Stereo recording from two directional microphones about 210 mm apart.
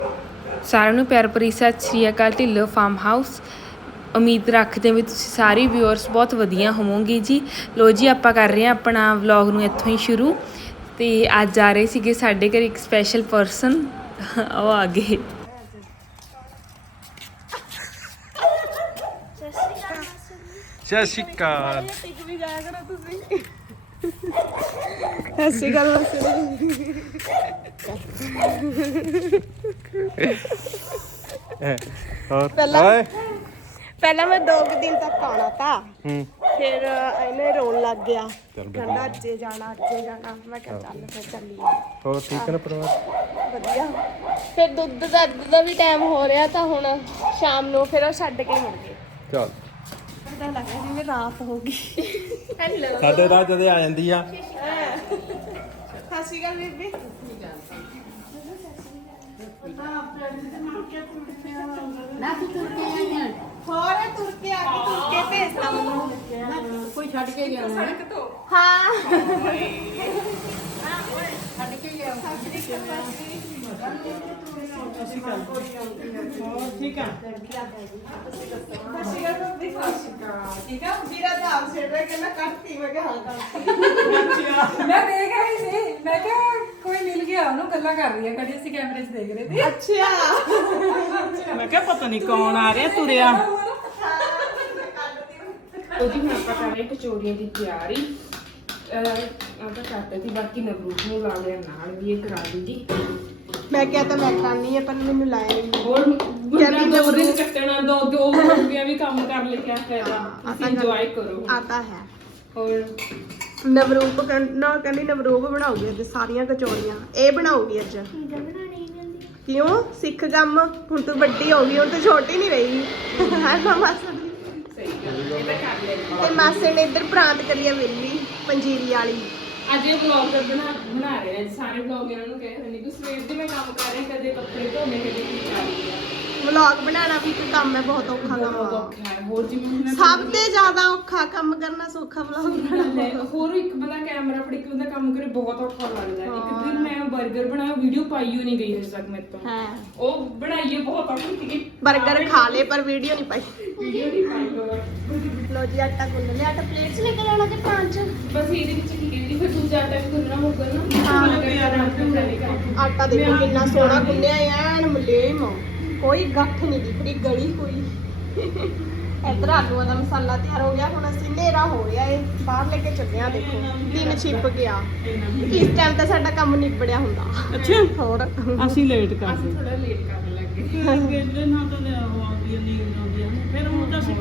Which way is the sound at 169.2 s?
5° left (ahead or behind).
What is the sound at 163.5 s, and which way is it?
A woman's voice, centre (ahead or behind).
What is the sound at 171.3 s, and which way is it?
A child's voice, 5° left (ahead or behind).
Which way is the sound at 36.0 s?
10° right (ahead or behind).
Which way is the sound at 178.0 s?
10° left (ahead or behind).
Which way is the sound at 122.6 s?
Centre (ahead or behind).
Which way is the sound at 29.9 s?
10° right (ahead or behind).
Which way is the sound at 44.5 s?
30° left (ahead or behind).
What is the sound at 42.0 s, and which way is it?
A woman's voice, 10° right (ahead or behind).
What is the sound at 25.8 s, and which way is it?
A woman's voice, 15° right (ahead or behind).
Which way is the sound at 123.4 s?
10° left (ahead or behind).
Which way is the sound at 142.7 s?
Centre (ahead or behind).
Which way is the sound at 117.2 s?
5° left (ahead or behind).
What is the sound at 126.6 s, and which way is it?
Speech, 5° right (ahead or behind).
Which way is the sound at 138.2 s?
Centre (ahead or behind).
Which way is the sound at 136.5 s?
Centre (ahead or behind).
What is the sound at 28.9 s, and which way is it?
Speech, centre (ahead or behind).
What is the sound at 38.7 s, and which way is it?
A woman's voice, 15° right (ahead or behind).